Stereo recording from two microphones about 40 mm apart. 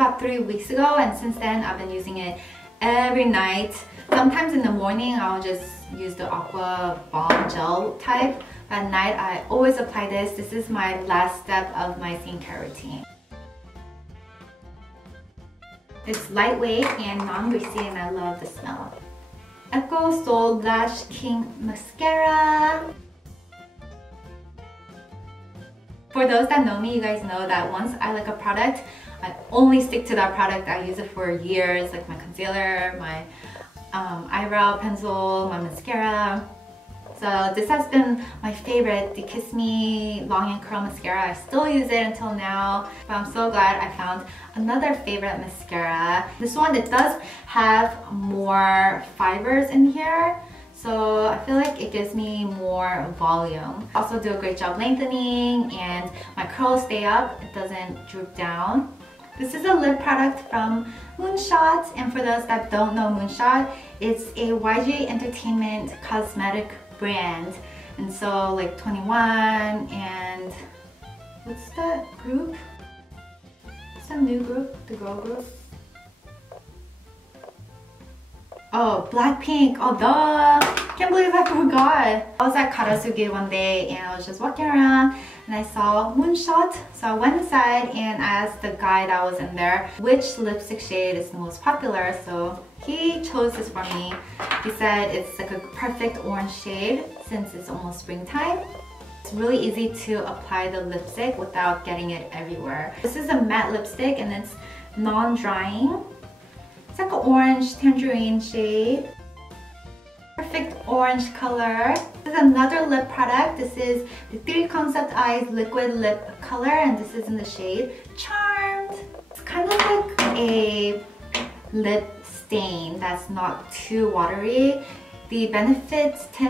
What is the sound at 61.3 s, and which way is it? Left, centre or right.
A woman's voice, centre.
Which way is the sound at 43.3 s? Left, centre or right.
Centre.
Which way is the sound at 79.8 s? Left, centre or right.
Centre.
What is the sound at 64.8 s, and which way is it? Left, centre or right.
A woman's voice, centre.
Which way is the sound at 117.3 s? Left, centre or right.
Centre.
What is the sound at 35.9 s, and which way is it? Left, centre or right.
A woman's voice, centre.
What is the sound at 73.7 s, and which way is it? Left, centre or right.
Cat, centre.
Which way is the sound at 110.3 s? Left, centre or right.
Centre.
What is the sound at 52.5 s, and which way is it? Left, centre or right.
A woman's voice, centre.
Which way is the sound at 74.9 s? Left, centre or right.
Centre.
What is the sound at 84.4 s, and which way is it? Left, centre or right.
A woman's voice, centre.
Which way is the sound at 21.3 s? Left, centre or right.
Centre.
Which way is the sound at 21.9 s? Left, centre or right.
Centre.